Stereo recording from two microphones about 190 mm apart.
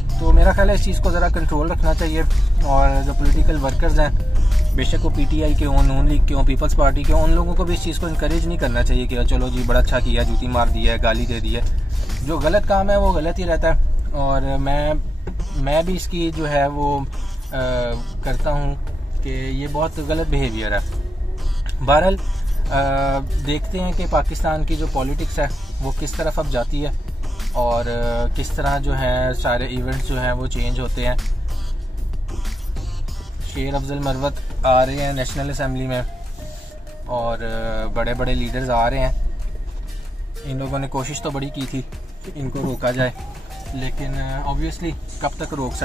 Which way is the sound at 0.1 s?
Centre (ahead or behind).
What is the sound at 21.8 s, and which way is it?
Speech, 15° left (ahead or behind).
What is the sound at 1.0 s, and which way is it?
Speech, centre (ahead or behind).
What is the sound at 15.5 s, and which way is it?
Speech, centre (ahead or behind).